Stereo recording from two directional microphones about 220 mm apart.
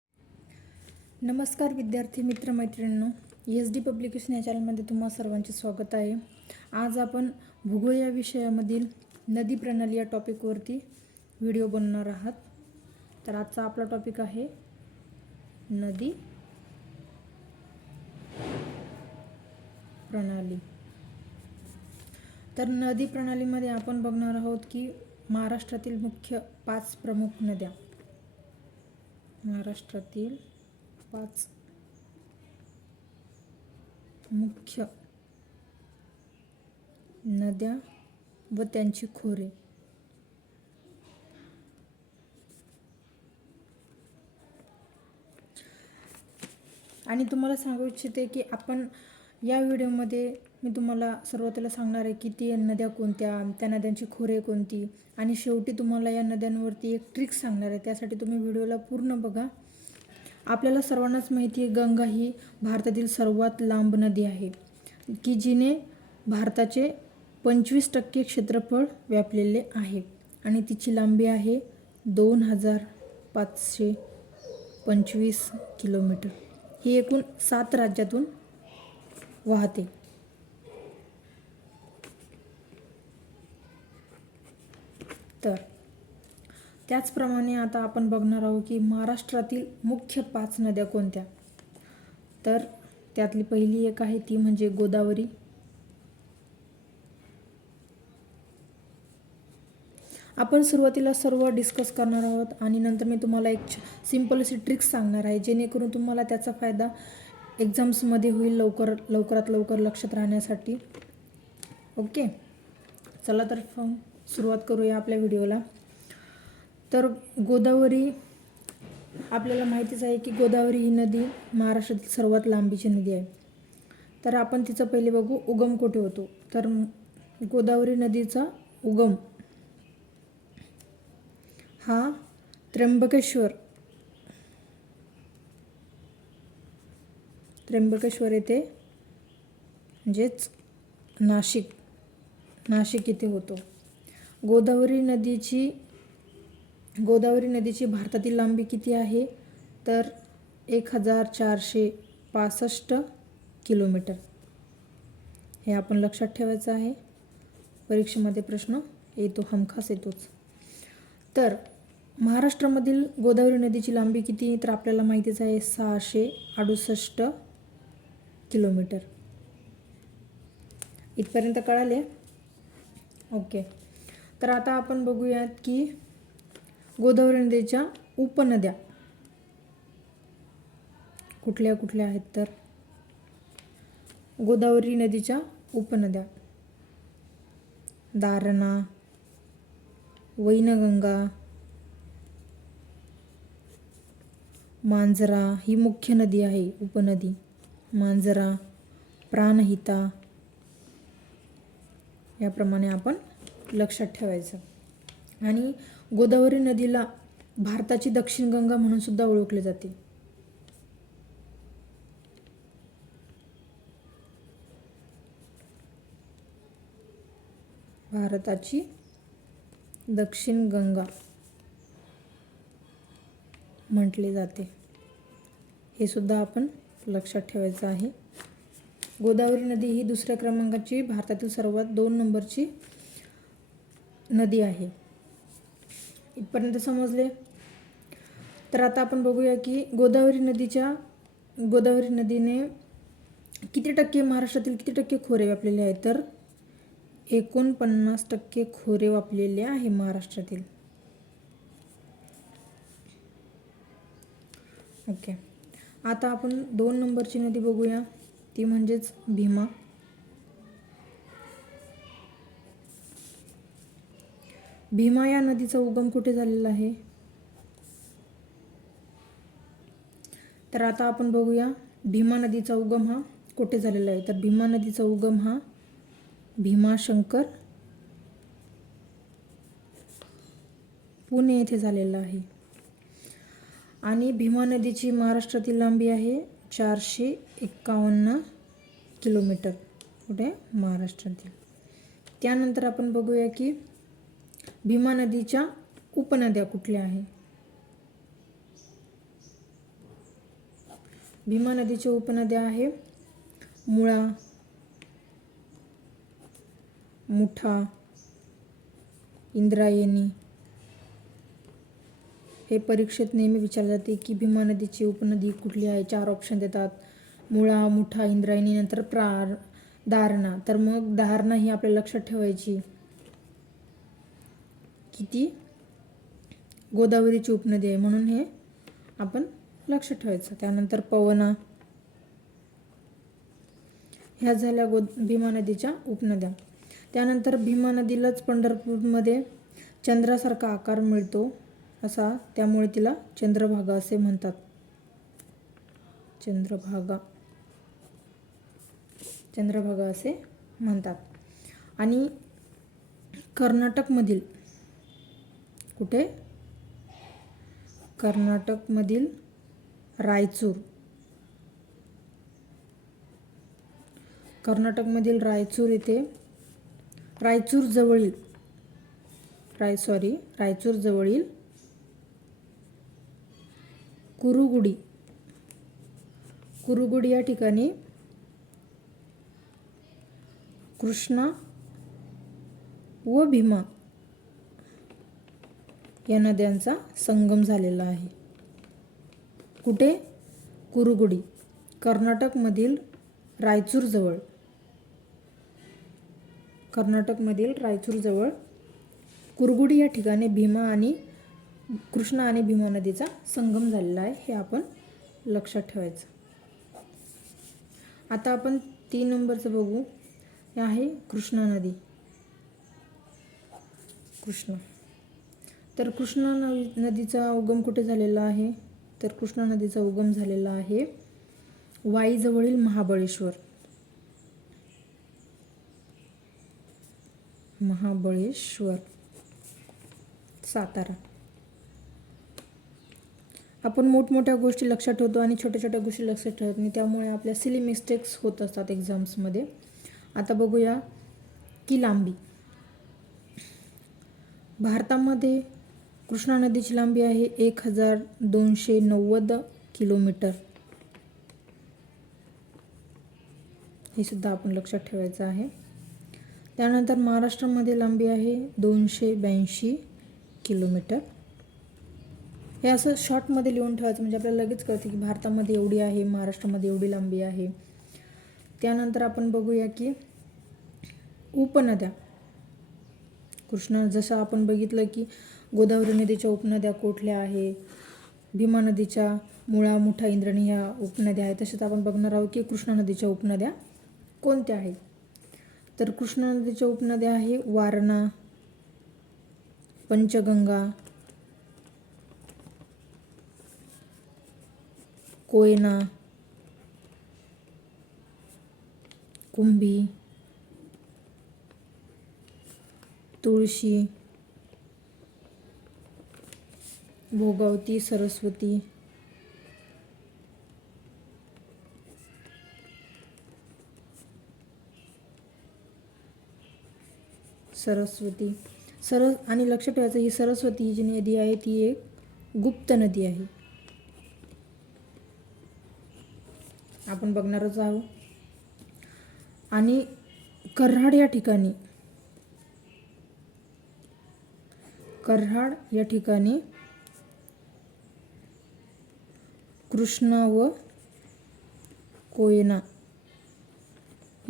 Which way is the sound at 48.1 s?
55° right (ahead or behind).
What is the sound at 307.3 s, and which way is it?
A woman's voice, 45° right (ahead or behind).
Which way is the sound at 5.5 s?
50° right (ahead or behind).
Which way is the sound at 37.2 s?
55° right (ahead or behind).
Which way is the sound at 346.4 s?
45° right (ahead or behind).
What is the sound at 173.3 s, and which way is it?
Speech, 50° right (ahead or behind).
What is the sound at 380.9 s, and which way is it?
A woman's voice, 45° right (ahead or behind).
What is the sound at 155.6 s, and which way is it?
A woman's voice, 45° right (ahead or behind).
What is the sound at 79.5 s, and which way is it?
Speech, 40° right (ahead or behind).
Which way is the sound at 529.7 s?
55° right (ahead or behind).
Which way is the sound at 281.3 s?
50° right (ahead or behind).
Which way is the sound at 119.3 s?
30° right (ahead or behind).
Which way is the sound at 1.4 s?
35° right (ahead or behind).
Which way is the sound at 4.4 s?
30° right (ahead or behind).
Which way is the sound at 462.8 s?
45° right (ahead or behind).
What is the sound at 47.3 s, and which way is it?
A woman's voice, 25° right (ahead or behind).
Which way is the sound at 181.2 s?
45° right (ahead or behind).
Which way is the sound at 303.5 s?
50° right (ahead or behind).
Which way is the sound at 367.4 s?
45° right (ahead or behind).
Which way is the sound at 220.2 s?
50° right (ahead or behind).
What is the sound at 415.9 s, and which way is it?
A woman's voice, 60° right (ahead or behind).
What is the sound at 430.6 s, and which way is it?
A woman's voice, 45° right (ahead or behind).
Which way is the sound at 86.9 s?
55° right (ahead or behind).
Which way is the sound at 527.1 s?
45° right (ahead or behind).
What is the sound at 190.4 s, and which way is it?
Speech, 50° right (ahead or behind).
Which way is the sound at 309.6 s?
45° right (ahead or behind).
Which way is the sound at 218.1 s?
40° right (ahead or behind).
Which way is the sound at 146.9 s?
40° right (ahead or behind).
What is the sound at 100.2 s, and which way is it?
Speech, 50° right (ahead or behind).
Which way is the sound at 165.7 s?
45° right (ahead or behind).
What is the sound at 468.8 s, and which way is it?
Speech, 50° right (ahead or behind).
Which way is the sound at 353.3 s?
55° right (ahead or behind).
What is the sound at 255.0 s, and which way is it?
Speech, 40° right (ahead or behind).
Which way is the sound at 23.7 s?
60° right (ahead or behind).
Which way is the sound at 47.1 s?
20° right (ahead or behind).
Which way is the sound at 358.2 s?
45° right (ahead or behind).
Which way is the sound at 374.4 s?
50° right (ahead or behind).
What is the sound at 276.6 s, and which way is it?
Speech, 55° right (ahead or behind).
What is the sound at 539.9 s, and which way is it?
Speech, 45° right (ahead or behind).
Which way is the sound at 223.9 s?
45° right (ahead or behind).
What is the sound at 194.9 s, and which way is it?
Speech, 50° right (ahead or behind).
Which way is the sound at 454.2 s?
45° right (ahead or behind).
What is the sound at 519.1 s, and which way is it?
A woman's voice, 50° right (ahead or behind).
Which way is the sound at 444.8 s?
45° right (ahead or behind).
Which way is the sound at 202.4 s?
45° right (ahead or behind).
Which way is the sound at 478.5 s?
55° right (ahead or behind).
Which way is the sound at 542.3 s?
50° right (ahead or behind).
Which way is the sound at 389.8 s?
50° right (ahead or behind).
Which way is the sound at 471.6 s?
50° right (ahead or behind).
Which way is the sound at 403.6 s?
55° right (ahead or behind).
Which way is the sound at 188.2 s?
45° right (ahead or behind).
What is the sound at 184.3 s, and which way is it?
Speech, 30° right (ahead or behind).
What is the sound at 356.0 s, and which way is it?
A woman's voice, 50° right (ahead or behind).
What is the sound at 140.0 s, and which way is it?
A woman's voice, 40° right (ahead or behind).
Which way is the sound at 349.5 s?
45° right (ahead or behind).